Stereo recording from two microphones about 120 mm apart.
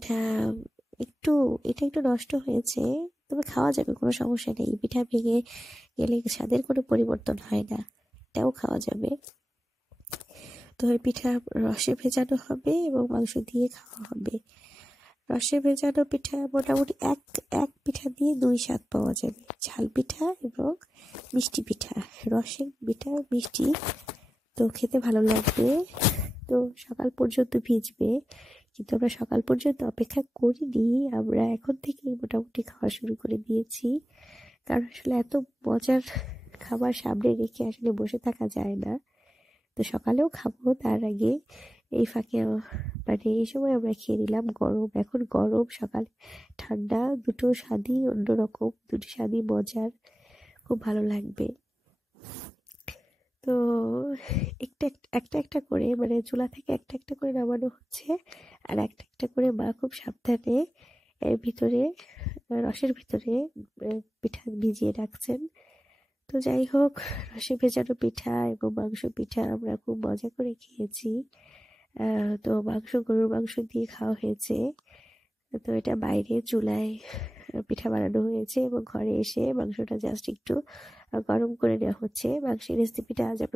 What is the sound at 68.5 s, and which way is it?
Speech, 20° left (ahead or behind).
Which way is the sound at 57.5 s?
15° left (ahead or behind).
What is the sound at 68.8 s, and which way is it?
Speech, centre (ahead or behind).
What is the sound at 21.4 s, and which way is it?
Speech, centre (ahead or behind).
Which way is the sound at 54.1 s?
5° left (ahead or behind).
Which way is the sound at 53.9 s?
15° left (ahead or behind).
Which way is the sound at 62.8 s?
Centre (ahead or behind).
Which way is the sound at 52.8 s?
5° left (ahead or behind).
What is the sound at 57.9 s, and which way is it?
Speech, centre (ahead or behind).